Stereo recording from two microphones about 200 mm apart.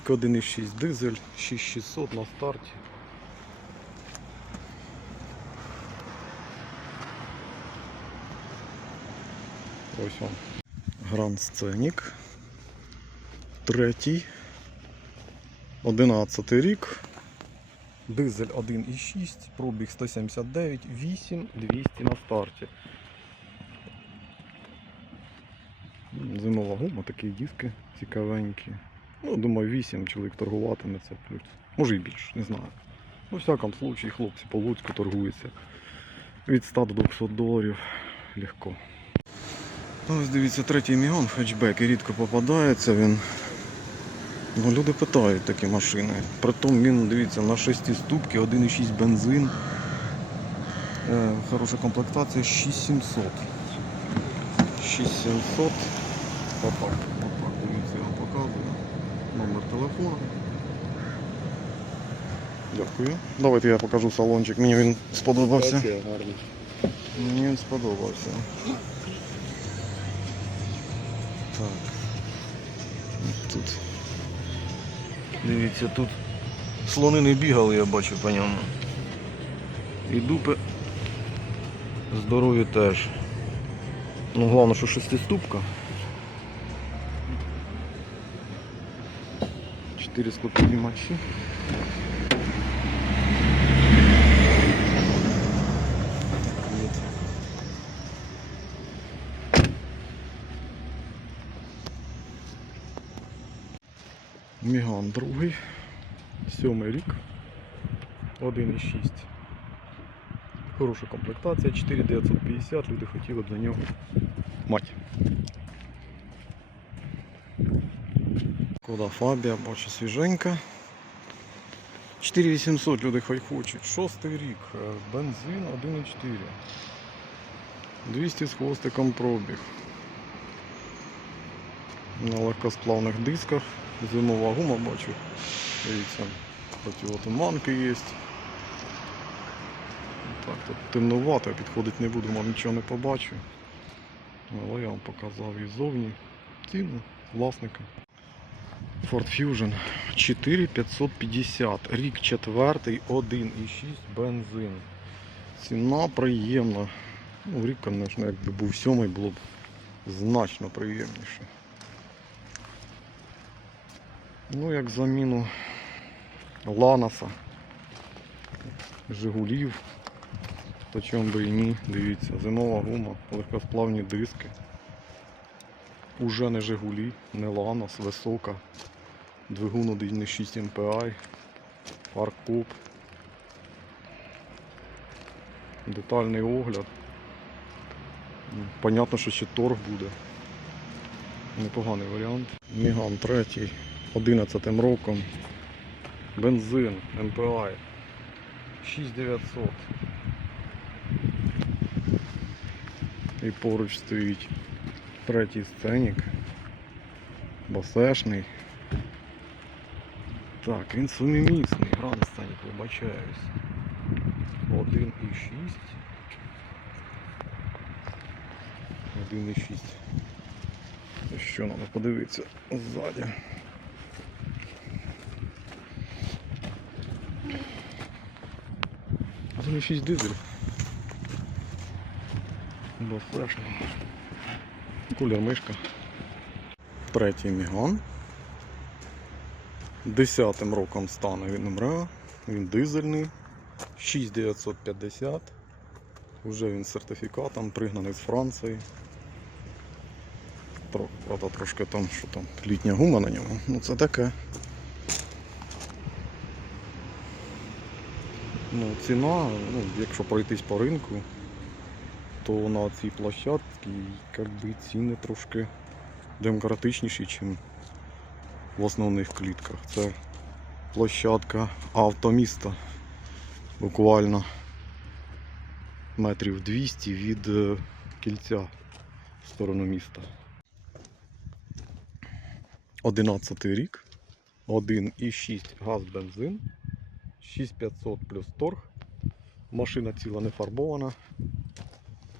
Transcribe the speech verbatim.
один і шість дизель, шість шістсот на старті. Ось он. Grand Scenic. Третій. одинадцятий рік. Дизель один і шість, пробіг сто сімдесят дев'ять, вісім двісті на старті. Зимова гума, такі диски цікавенькі. Ну, думаю, вісім чоловік торгуватиметься плюс. Може і більше, не знаю. Ну, в всякому випадку, хлопці по Луцьку торгуються. Від ста до двохсот доларів легко. Ось дивіться, третій Меган в хетчбекі рідко попадається він. Ну, люди питають такі машини. Притом він, дивіться, на шестиступки, один і шість бензин. Е, хороша комплектація, шість сімсот. шість сімсот. Отак, отак, дивіться, я вам показую. Номер телефону. Дякую. Давайте я покажу салончик. Мені він сподобався. Мені він сподобався. Так. Тут. Дивіться, тут слони не бігали, я бачу по ньому. І дупи здорові теж. Ну, головне, що шестиступка. Чотири склопіднімачі. Меган другий, сьомий рік, один і шість. Хороша комплектація, чотири тисячі дев'ятсот п'ятдесят, люди хотіли б за нього мати. Шкода Фабія, бачу, свіженька. чотири тисячі вісімсот люди хай хочуть, шостий рік, бензин один і чотири. двісті з хвостиком пробіг. На легкосплавних дисках. Зимова гума, бачу, дивіться, противотуманки є. Так, тут темнувато, я підходити не буду, може нічого не побачу. Але я вам показав і ззовні ціну власника. Ford Fusion чотири тисячі п'ятсот п'ятдесят, рік четвертий, один і шість бензин. Ціна приємна. Ну, рік, звісно, якби був сьомий, було б значно приємніше. Ну, як заміну Ланаса, Жигулів, то чому би і ні, дивіться, зимова гума, легкосплавні диски. Уже не Жигулі, не Ланас, висока, двигун один і шість ем пі ай, фаркоп, детальний огляд. Понятно, що ще торг буде. Непоганий варіант. Меган третій. одинадцятим роком, бензин, ем пі ай, шість тисяч дев'ятсот. І поруч стоїть третій Scenic, басешний. Так, він сумімісний, Grand Scenic, вибачаюсь. один і шість. один і шість. Що треба подивитися ззаді. один і шість дизель. Басешний. Колір мишка. Третій Меган. Десятим роком стану він МРЕА. Він дизельний. шість тисяч дев'ятсот п'ятдесят. Уже він з сертифікатом, пригнаний з Франції. Правда, трошки там, що там, літня гума на ньому. Ну це таке. Ну, ціна, ну, якщо пройтись по ринку, то на цій площадці якби, ціни трошки демократичніші, ніж в основних клітках. Це площадка автоміста, буквально метрів двісті від кільця в сторону міста. одинадцятий рік, один і шість газ бензин. шість тисяч п'ятсот плюс торг. Машина ціла не фарбована.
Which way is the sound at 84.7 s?
40° left (ahead or behind).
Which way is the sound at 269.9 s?
5° right (ahead or behind).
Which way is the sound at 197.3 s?
Centre (ahead or behind).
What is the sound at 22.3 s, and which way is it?
Speech, 10° left (ahead or behind).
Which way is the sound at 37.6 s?
10° left (ahead or behind).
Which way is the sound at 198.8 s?
Centre (ahead or behind).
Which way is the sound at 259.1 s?
Centre (ahead or behind).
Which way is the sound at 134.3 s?
5° right (ahead or behind).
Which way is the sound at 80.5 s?
10° left (ahead or behind).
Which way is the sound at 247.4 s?
Centre (ahead or behind).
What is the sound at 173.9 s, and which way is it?
Speech, 10° left (ahead or behind).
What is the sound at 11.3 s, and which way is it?
Speech, 10° left (ahead or behind).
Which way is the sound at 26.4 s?
Centre (ahead or behind).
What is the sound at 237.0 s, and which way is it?
Speech, 5° left (ahead or behind).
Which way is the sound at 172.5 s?
Centre (ahead or behind).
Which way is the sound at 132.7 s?
15° left (ahead or behind).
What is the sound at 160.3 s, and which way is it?
Speech, 5° left (ahead or behind).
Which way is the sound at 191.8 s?
5° right (ahead or behind).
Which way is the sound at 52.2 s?
20° right (ahead or behind).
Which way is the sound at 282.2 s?
10° left (ahead or behind).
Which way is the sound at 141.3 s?
5° left (ahead or behind).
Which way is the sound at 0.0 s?
5° left (ahead or behind).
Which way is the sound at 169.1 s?
15° left (ahead or behind).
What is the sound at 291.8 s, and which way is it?
Horse, centre (ahead or behind).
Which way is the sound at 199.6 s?
15° right (ahead or behind).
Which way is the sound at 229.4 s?
20° left (ahead or behind).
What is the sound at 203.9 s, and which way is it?
Speech, 10° left (ahead or behind).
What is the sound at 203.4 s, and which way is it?
Speech, centre (ahead or behind).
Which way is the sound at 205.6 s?
10° left (ahead or behind).